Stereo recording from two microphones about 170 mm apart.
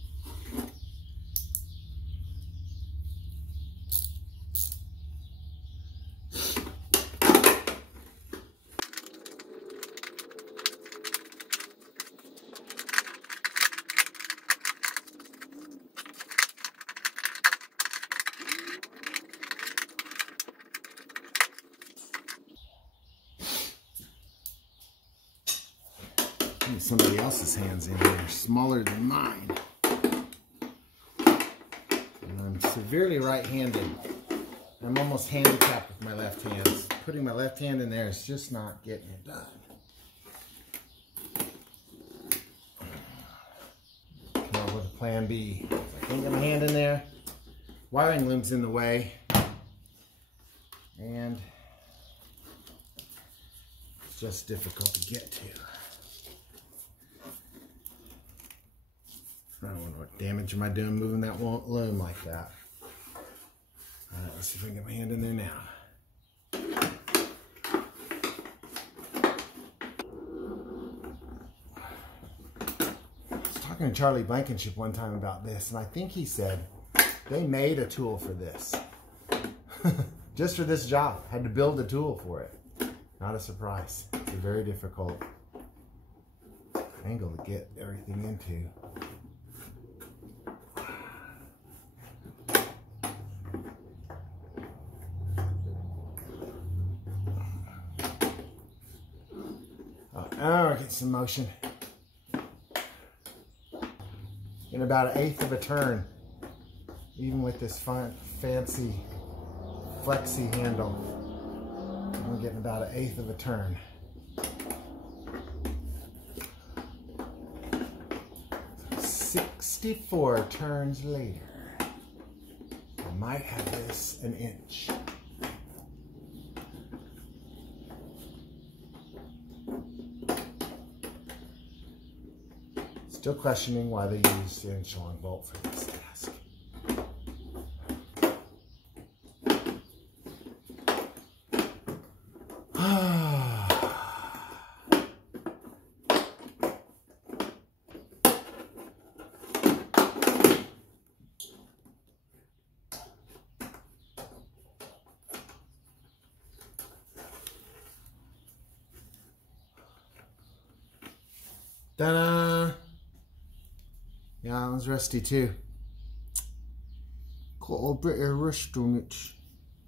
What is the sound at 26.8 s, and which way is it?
Speech, 60° left (ahead or behind).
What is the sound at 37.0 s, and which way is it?
Speech, 40° left (ahead or behind).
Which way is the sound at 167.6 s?
30° left (ahead or behind).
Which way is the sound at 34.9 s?
25° left (ahead or behind).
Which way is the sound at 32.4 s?
50° left (ahead or behind).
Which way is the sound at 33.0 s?
35° left (ahead or behind).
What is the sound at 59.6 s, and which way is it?
Speech, 45° left (ahead or behind).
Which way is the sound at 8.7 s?
Centre (ahead or behind).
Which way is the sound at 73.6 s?
25° left (ahead or behind).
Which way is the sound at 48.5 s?
55° left (ahead or behind).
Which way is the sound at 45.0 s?
25° left (ahead or behind).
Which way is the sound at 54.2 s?
35° left (ahead or behind).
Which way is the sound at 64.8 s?
45° left (ahead or behind).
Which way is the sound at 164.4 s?
25° left (ahead or behind).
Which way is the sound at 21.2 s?
Centre (ahead or behind).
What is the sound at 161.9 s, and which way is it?
Mantra, 25° left (ahead or behind).